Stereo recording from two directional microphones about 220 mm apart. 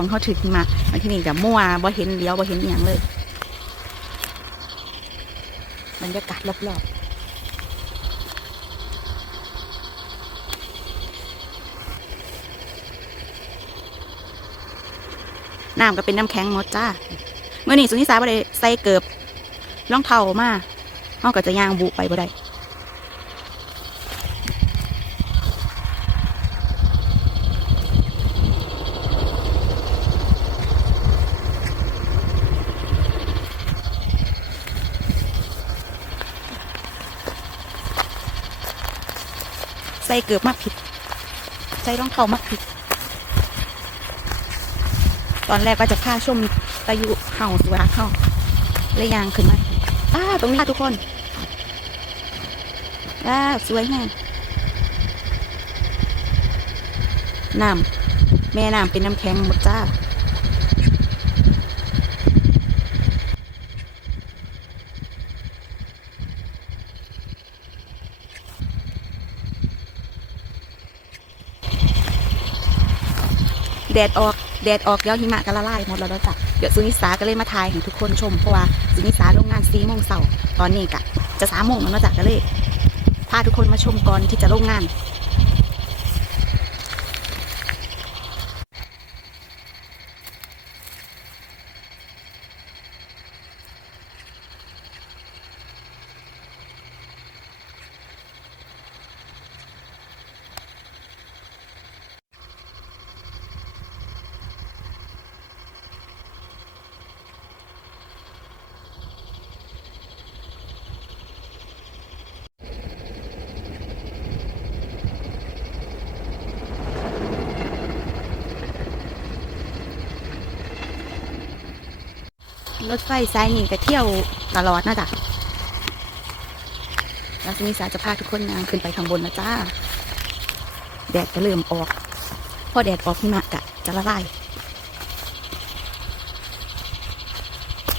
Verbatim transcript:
เขาถือหิมะมาที่นี่กับมั่วบ่เห็นเลี้ยวบ่เห็นอย่างเลยบรรยากาศรอบๆน้ำก็เป็นน้ำแข็งหมดจ้าเมื่อนี้สุนิสาบ่ได้ใส่เกือบรองเท้ามาเขาก็จะย่างบุไปบ่ได้ใส่เกือบมาผิดใส่รองเท้ามาผิดตอนแรกก็จะพาชมตะยุเห่าสวยเห่าเลยยางขึ้นมาอ้าตรงนี้ทุกคนอ้าสวยแห้งน้ำแม่น้ำเป็นน้ำแข็งหมดจ้าแดดออกแดดออกแล้วหิมะก็ละลายหมดแล้วจ้ะเดี๋ยวสุนิสาก็เลยมาถ่ายให้ทุกคนชมเพราะว่าสุนิสาลงงานสี่โมงเช้าตอนนี้กะจะสามโมงแล้วจ้ะก็เลยพาทุกคนมาชมก่อนที่จะลงงานรถไฟสายนี้ก็เที่ยวตลอดนะจ๊ะแล้วสุนิสาจะพาทุกคนยางขึ้นไปข้างบนนะจ้าแดดจะเริ่มออกพอแดดออกหิมะกะจะละลาย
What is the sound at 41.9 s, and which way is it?
Speech, centre (ahead or behind).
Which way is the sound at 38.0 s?
15° left (ahead or behind).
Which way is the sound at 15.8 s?
Centre (ahead or behind).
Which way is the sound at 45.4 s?
5° left (ahead or behind).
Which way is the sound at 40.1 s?
Centre (ahead or behind).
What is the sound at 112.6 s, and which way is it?
Vehicle, 40° right (ahead or behind).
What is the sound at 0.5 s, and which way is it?
Speech, centre (ahead or behind).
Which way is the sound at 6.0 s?
Centre (ahead or behind).